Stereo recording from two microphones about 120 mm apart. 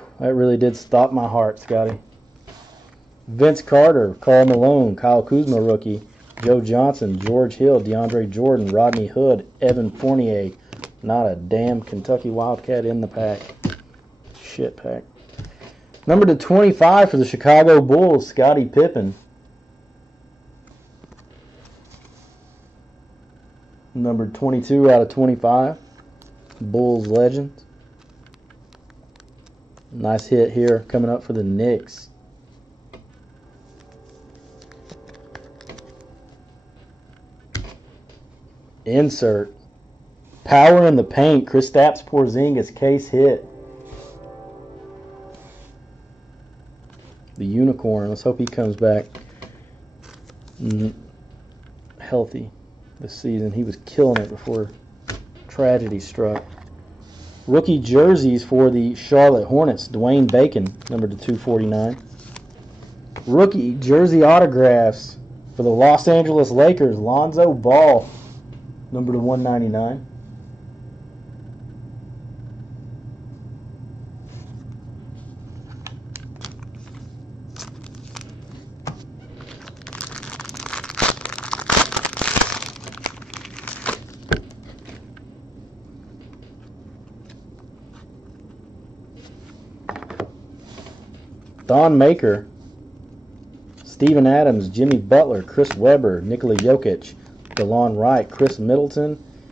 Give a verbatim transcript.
That really did stop my heart, Scotty. Vince Carter, Karl Malone, Kyle Kuzma rookie, Joe Johnson, George Hill, DeAndre Jordan, Rodney Hood, Evan Fournier. Not a damn Kentucky Wildcat in the pack. Shit pack. Number to twenty-five for the Chicago Bulls, Scottie Pippen. Number twenty-two out of twenty-five, Bulls Legends. Nice hit here coming up for the Knicks. Insert. Power in the paint. Kristaps Porzingis case hit. The unicorn. Let's hope he comes back healthy this season. He was killing it before tragedy struck. Rookie jerseys for the Charlotte Hornets. Dwayne Bacon, number to two forty-nine. Rookie jersey autographs for the Los Angeles Lakers. Lonzo Ball, number to one ninety-nine. Don Maker, Steven Adams, Jimmy Butler, Chris Webber, Nikola Jokic, DeLon Wright, Chris Middleton,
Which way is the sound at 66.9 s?
20° left (ahead or behind).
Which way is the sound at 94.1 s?
Centre (ahead or behind).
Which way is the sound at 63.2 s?
Centre (ahead or behind).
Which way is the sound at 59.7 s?
Centre (ahead or behind).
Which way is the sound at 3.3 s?
5° left (ahead or behind).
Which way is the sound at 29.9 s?
Centre (ahead or behind).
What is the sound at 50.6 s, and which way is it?
Speech, centre (ahead or behind).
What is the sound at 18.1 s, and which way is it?
Speech, 30° left (ahead or behind).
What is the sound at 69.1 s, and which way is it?
Speech, 25° left (ahead or behind).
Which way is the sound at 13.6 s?
15° left (ahead or behind).